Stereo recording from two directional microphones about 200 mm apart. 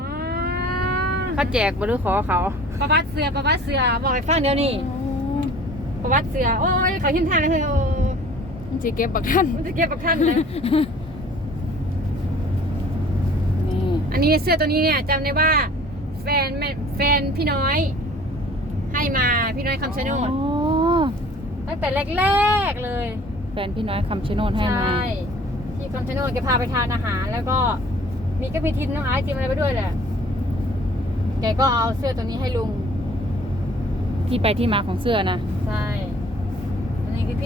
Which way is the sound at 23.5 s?
25° right (ahead or behind).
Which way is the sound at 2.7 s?
55° right (ahead or behind).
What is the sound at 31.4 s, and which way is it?
Speech, 20° right (ahead or behind).